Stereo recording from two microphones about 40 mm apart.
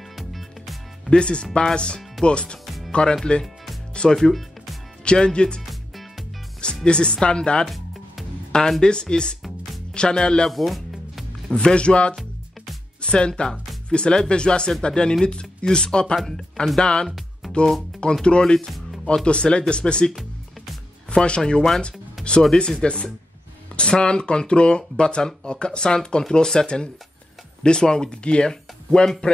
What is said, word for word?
This is bass boost currently. So if you change it, this is standard, and this is channel level, visual center. If you select visual center, then you need to use up and, and down to control it or to select the specific function you want. So this is the sound control button or sound control setting. This one with gear. When pressed,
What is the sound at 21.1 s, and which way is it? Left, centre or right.
Speech, left.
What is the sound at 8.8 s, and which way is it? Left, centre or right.
Speech, left.